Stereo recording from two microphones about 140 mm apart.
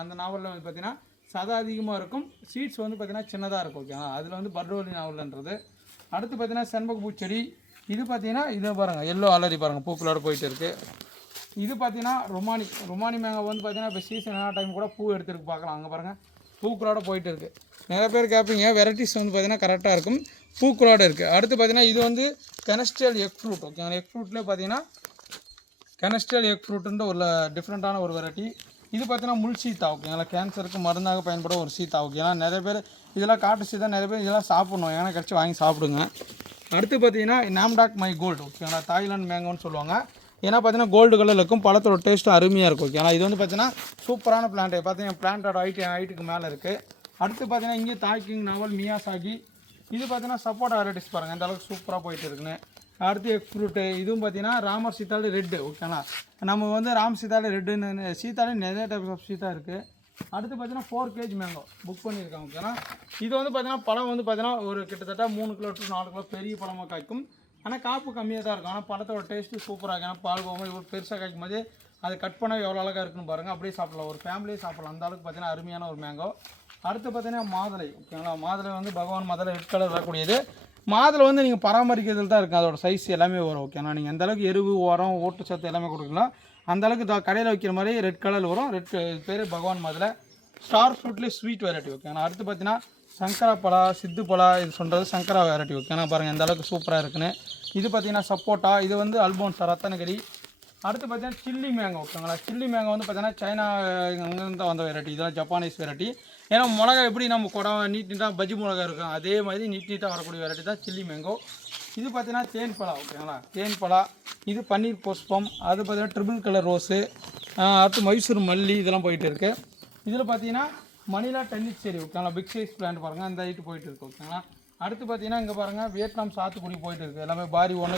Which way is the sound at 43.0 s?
50° left (ahead or behind).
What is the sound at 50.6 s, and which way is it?
Speech, 15° left (ahead or behind).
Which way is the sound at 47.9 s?
80° left.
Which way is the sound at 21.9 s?
55° left (ahead or behind).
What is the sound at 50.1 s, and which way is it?
Speech, 30° left (ahead or behind).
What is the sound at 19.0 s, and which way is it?
Speech, 90° left.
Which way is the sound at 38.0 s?
25° left (ahead or behind).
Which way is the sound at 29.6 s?
25° left (ahead or behind).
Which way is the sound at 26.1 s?
35° left (ahead or behind).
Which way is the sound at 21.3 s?
90° left.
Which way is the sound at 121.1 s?
25° right (ahead or behind).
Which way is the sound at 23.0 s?
25° left (ahead or behind).